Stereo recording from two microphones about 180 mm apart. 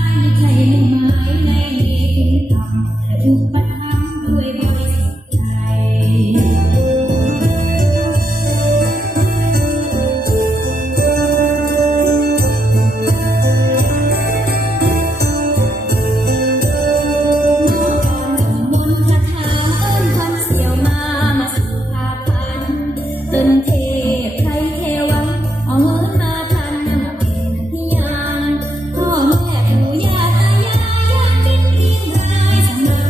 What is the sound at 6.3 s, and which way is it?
Music, 45° right (ahead or behind).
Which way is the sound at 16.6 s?
55° right (ahead or behind).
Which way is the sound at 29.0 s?
25° right (ahead or behind).